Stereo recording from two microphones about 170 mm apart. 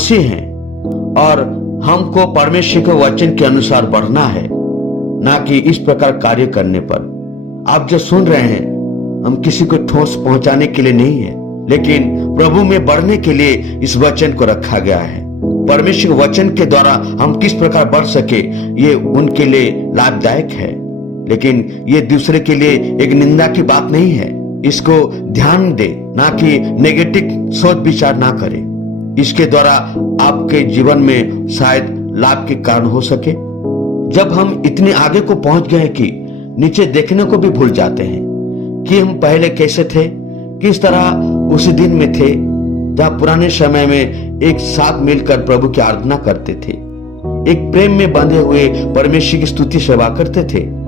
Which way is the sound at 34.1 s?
40° left (ahead or behind).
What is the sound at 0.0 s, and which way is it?
A man's voice, 35° left (ahead or behind).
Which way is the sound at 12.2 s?
50° left (ahead or behind).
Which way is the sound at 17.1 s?
45° left (ahead or behind).